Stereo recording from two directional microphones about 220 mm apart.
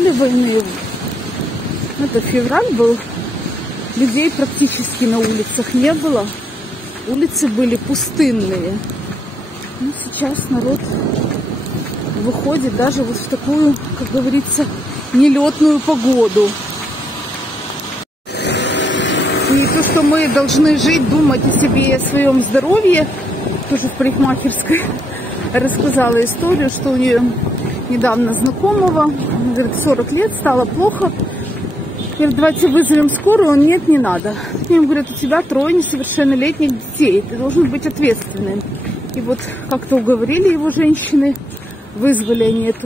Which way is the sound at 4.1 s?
10° left (ahead or behind).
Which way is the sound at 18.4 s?
50° left (ahead or behind).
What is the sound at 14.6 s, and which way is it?
Speech, centre (ahead or behind).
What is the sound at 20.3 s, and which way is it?
Speech, centre (ahead or behind).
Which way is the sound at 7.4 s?
Centre (ahead or behind).